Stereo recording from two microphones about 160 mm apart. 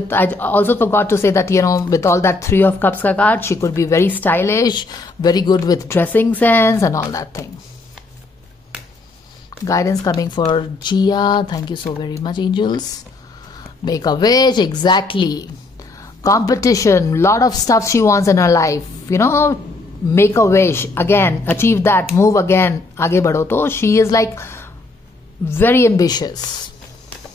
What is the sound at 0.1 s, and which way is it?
Speech, 10° left (ahead or behind).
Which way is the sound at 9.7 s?
20° left (ahead or behind).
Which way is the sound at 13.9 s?
25° left (ahead or behind).